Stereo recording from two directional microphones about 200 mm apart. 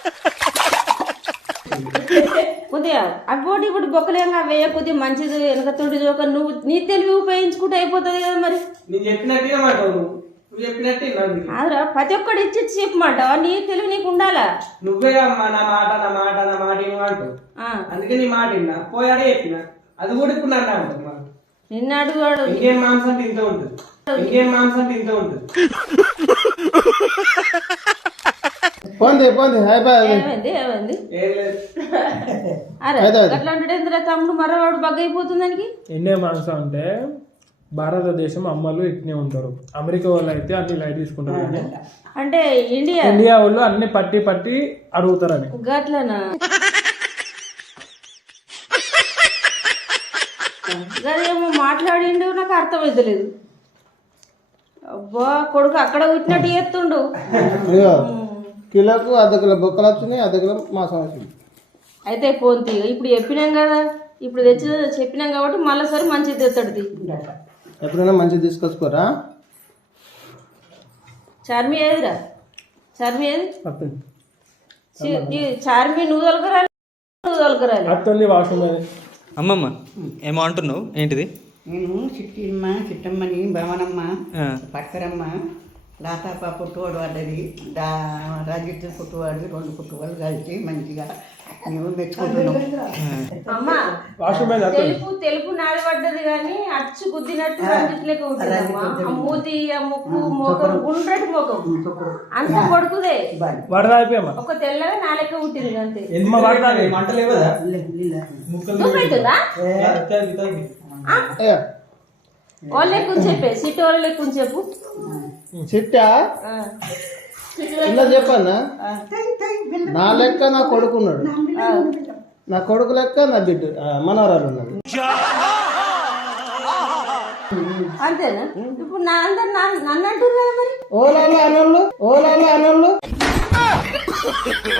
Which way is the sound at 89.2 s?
10° right (ahead or behind).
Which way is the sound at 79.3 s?
10° left (ahead or behind).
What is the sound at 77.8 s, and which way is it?
Speech, 20° left (ahead or behind).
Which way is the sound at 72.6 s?
10° left (ahead or behind).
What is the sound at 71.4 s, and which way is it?
A woman's voice, 5° left (ahead or behind).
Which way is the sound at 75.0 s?
5° left (ahead or behind).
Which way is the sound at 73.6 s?
20° left (ahead or behind).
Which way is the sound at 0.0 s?
Centre (ahead or behind).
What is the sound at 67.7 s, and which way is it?
Speech, 30° left (ahead or behind).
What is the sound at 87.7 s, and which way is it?
Speech, 10° right (ahead or behind).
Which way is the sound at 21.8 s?
5° left (ahead or behind).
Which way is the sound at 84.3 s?
10° left (ahead or behind).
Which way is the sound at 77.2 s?
Centre (ahead or behind).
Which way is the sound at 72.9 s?
Centre (ahead or behind).